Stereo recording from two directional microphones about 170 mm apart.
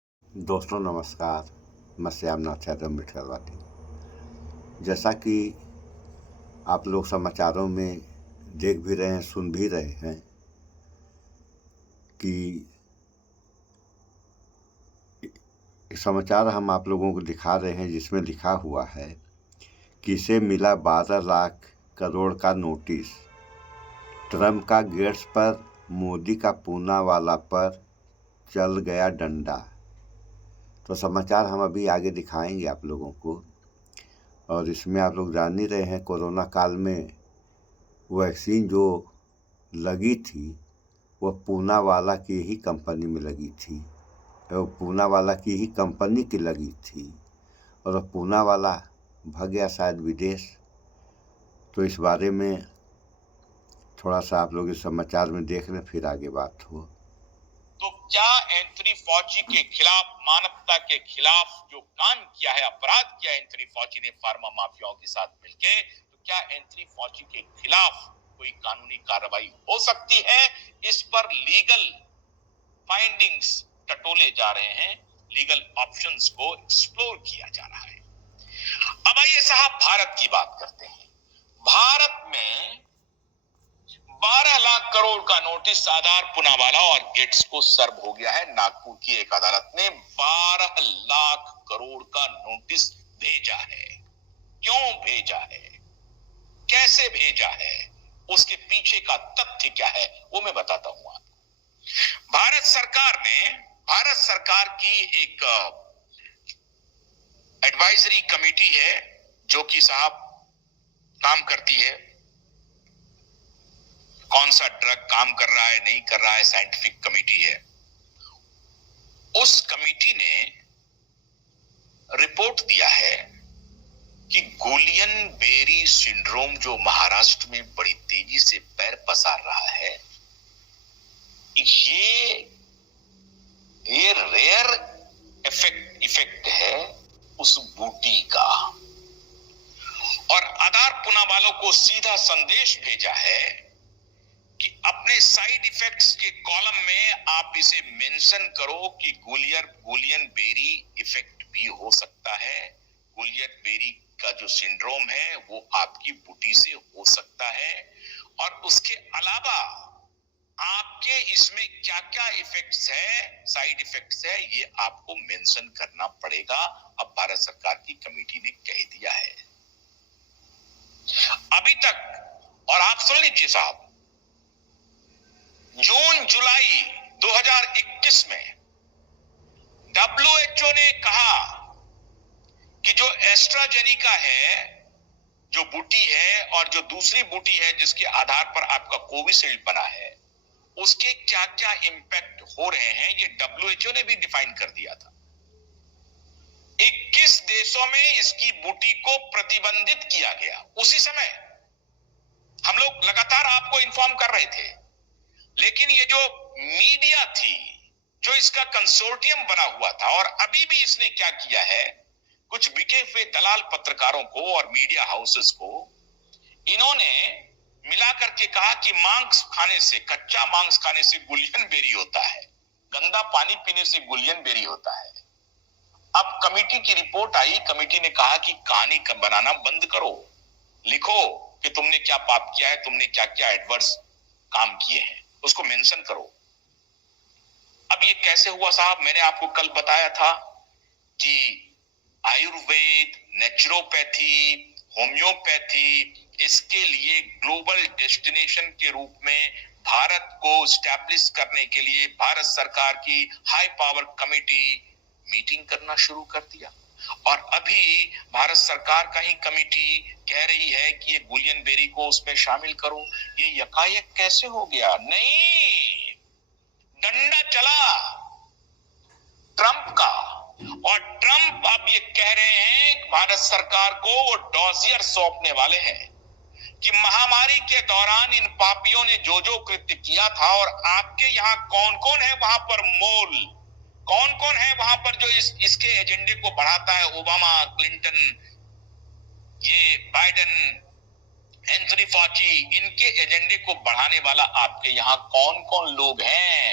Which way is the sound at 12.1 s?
15° left (ahead or behind).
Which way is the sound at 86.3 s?
40° right (ahead or behind).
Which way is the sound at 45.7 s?
15° left (ahead or behind).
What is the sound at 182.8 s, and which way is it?
A man's voice, 20° right (ahead or behind).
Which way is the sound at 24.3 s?
10° left (ahead or behind).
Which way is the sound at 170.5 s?
20° right (ahead or behind).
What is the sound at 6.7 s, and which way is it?
Speech, 15° left (ahead or behind).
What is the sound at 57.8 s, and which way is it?
A man's voice, 30° right (ahead or behind).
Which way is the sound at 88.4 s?
25° right (ahead or behind).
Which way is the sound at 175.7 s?
20° right (ahead or behind).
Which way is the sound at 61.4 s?
35° right (ahead or behind).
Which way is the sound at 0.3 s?
20° left (ahead or behind).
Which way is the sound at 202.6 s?
20° right (ahead or behind).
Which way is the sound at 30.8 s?
15° left (ahead or behind).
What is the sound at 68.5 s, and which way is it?
A man's voice, 25° right (ahead or behind).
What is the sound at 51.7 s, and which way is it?
Speech, 5° left (ahead or behind).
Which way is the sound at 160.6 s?
20° right (ahead or behind).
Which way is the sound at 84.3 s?
25° right (ahead or behind).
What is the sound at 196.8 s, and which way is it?
A man's voice, 20° right (ahead or behind).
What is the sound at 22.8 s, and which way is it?
Speech, 5° left (ahead or behind).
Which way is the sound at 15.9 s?
5° left (ahead or behind).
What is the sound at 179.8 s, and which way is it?
A man's voice, 20° right (ahead or behind).